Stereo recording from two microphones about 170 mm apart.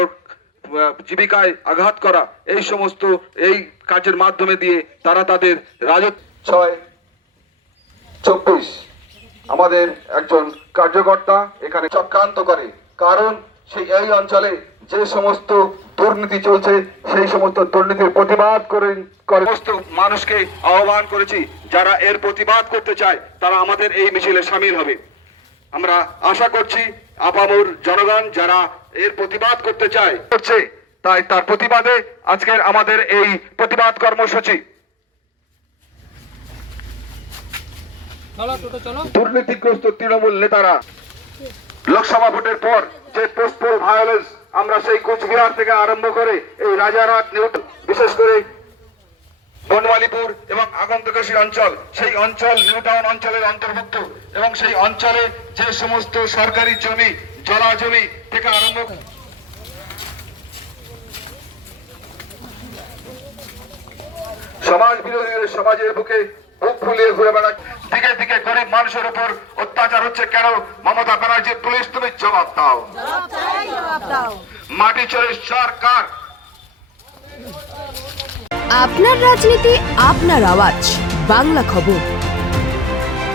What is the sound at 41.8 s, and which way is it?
Radio, centre (ahead or behind).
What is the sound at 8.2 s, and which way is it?
A man's voice, 25° right (ahead or behind).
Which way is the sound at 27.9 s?
20° left (ahead or behind).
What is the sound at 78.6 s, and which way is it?
A man's voice, 20° left (ahead or behind).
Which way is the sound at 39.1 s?
40° left (ahead or behind).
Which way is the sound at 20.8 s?
15° left (ahead or behind).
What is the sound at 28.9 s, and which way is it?
A man's voice, 20° left (ahead or behind).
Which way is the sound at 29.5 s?
40° left (ahead or behind).